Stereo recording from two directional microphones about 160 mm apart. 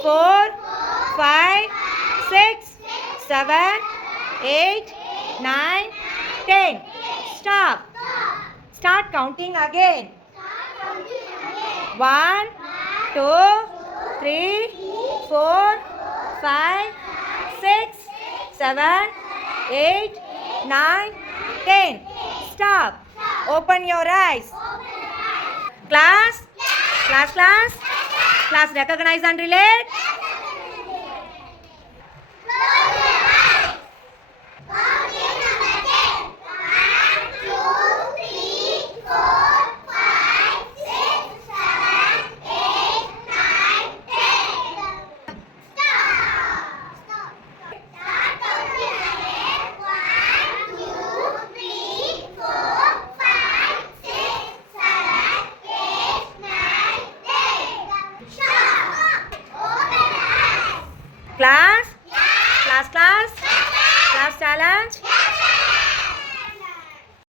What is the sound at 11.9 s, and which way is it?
A woman's voice, 10° right (ahead or behind).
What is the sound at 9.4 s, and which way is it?
A child's voice, 30° right (ahead or behind).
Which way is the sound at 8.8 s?
10° right (ahead or behind).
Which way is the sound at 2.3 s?
5° right (ahead or behind).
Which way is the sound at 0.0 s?
Centre (ahead or behind).